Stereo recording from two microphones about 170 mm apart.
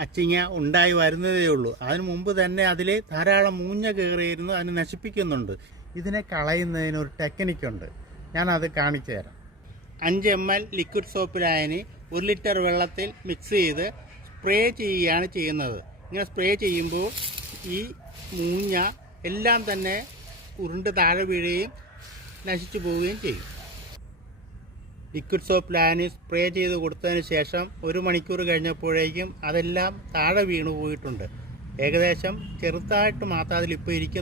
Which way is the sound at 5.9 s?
20° right (ahead or behind).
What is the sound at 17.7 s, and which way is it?
Speech, 60° right (ahead or behind).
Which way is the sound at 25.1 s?
60° right (ahead or behind).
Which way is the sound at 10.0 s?
55° right (ahead or behind).